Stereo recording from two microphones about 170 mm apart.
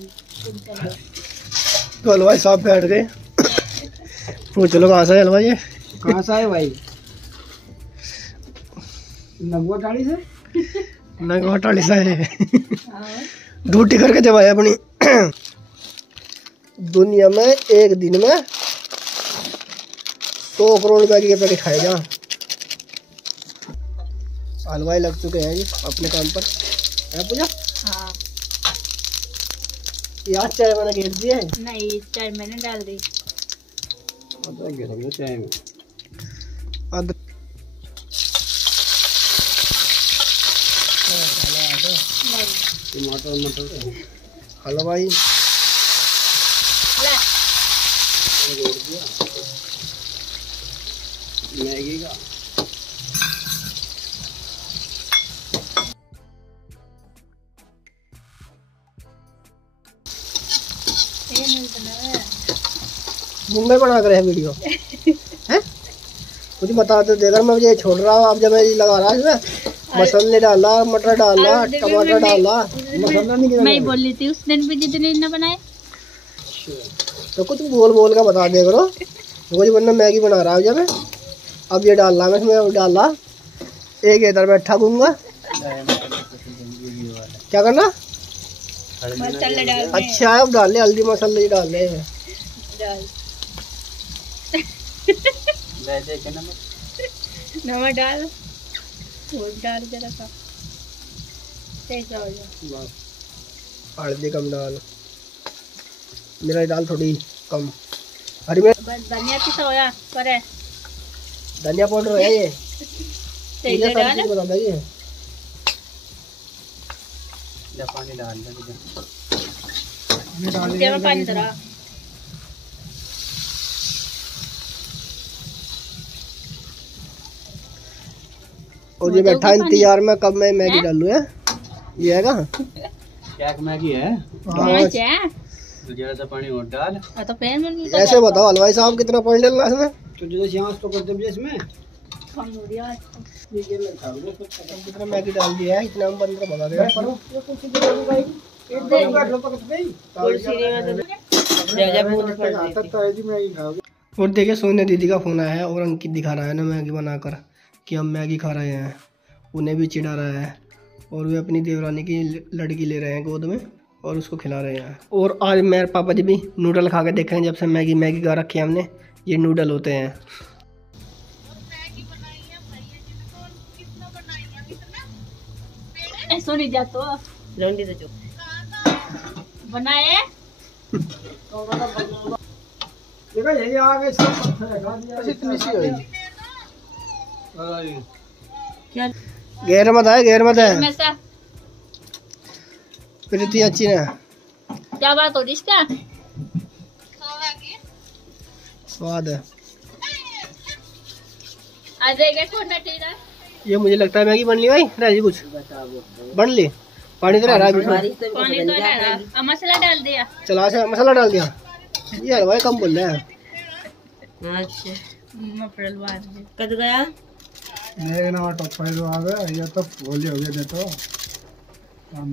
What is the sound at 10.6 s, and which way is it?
Speech, centre (ahead or behind).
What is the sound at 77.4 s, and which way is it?
Speech, 5° left (ahead or behind).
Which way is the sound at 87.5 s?
5° right (ahead or behind).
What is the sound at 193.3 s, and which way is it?
Speech, 5° right (ahead or behind).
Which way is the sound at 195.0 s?
15° right (ahead or behind).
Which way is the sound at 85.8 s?
10° left (ahead or behind).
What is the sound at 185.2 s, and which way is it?
Speech, 20° left (ahead or behind).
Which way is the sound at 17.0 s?
5° right (ahead or behind).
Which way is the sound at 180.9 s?
15° right (ahead or behind).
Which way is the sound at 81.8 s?
Centre (ahead or behind).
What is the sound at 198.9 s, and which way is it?
Speech, 5° left (ahead or behind).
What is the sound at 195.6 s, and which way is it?
Speech, 35° right (ahead or behind).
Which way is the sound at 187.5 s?
20° right (ahead or behind).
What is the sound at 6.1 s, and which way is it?
Speech, 15° right (ahead or behind).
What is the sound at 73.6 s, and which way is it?
Speech, 5° right (ahead or behind).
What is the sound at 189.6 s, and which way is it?
Speech, centre (ahead or behind).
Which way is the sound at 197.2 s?
5° right (ahead or behind).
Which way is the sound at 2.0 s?
5° right (ahead or behind).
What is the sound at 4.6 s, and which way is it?
Speech, 10° right (ahead or behind).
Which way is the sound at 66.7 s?
5° left (ahead or behind).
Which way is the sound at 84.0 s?
15° right (ahead or behind).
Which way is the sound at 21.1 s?
5° right (ahead or behind).